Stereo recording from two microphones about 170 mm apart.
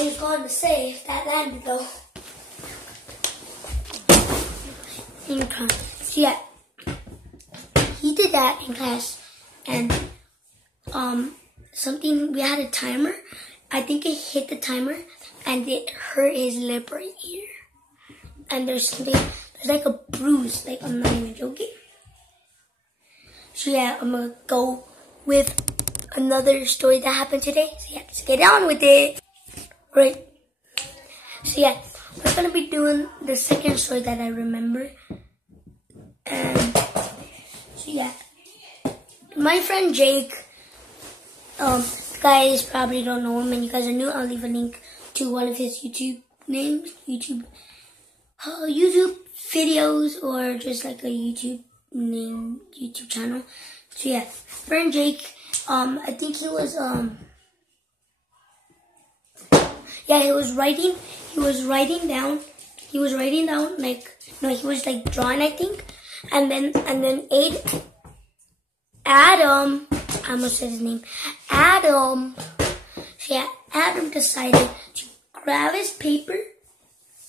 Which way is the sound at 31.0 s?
10° right (ahead or behind).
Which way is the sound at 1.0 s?
25° left (ahead or behind).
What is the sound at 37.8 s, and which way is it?
A child's voice, 30° right (ahead or behind).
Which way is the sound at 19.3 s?
10° right (ahead or behind).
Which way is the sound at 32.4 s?
15° right (ahead or behind).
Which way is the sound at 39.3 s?
5° right (ahead or behind).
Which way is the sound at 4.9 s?
10° right (ahead or behind).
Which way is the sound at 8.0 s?
20° right (ahead or behind).